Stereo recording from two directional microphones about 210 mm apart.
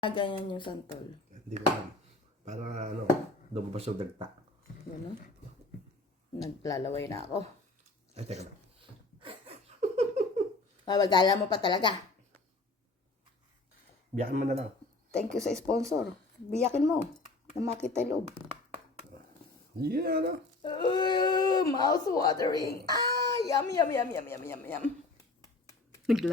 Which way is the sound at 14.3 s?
40° right (ahead or behind).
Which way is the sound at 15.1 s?
5° left (ahead or behind).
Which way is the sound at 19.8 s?
45° right (ahead or behind).